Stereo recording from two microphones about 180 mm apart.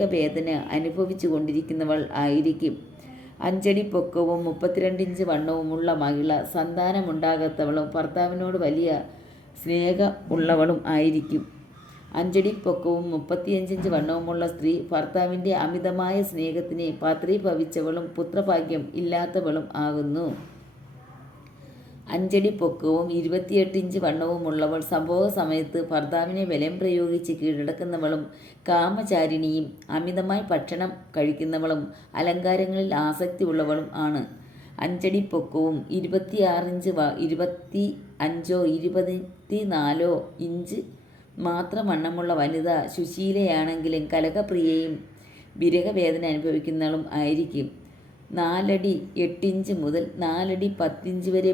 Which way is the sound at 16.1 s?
70° left (ahead or behind).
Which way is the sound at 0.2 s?
10° left (ahead or behind).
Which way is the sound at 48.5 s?
15° left (ahead or behind).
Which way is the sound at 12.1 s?
25° left (ahead or behind).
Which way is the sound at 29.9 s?
20° left (ahead or behind).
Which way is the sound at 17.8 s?
25° left (ahead or behind).